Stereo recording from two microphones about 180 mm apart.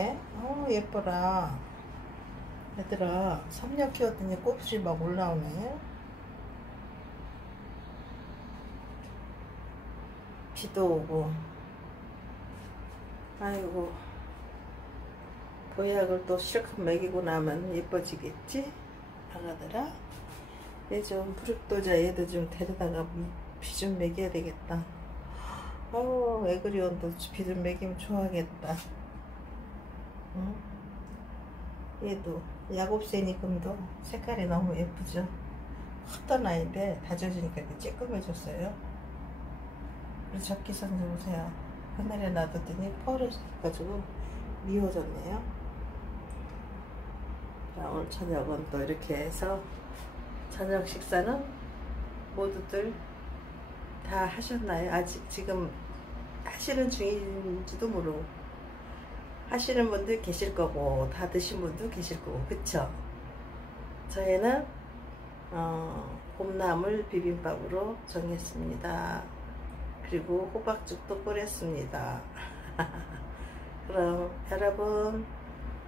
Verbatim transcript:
어 예뻐라. 얘들아 삼 년 키웠더니 꽃이 막 올라오네. 비도 오고. 아이고 보약을 또 실컷 먹이고 나면 예뻐지겠지? 아가들아? 얘 좀 부릅도자 얘도 좀 데려다가 비 좀 먹여야 되겠다. 아우 에그리온도 비 좀 먹이면 좋아하겠다. 응? 얘도 야곱새니금도 색깔이 너무 예쁘죠? 컸던 아이인데 다져지니까 이렇게 쬐끔해졌어요. 우리 적기선 좀 보세요. 하늘에 놔뒀더니 퍼져가지고 미워졌네요. 자, 오늘 저녁은 또 이렇게 해서 저녁 식사는 모두들 다 하셨나요? 아직 지금 하시는 중인지도 모르고 하시는 분들 계실 거고 다 드신 분도 계실 거고 그쵸? 저희는 어, 봄나물 비빔밥으로 정했습니다. 그리고 호박죽도 끓였습니다. 그럼 여러분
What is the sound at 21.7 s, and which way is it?
A woman's voice, 15° right (ahead or behind).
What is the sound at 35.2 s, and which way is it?
Speech, 5° right (ahead or behind).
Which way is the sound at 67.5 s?
5° right (ahead or behind).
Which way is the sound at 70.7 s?
10° right (ahead or behind).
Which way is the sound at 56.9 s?
10° right (ahead or behind).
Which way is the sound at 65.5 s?
10° right (ahead or behind).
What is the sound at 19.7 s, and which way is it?
Speech, centre (ahead or behind).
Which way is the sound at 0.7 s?
15° right (ahead or behind).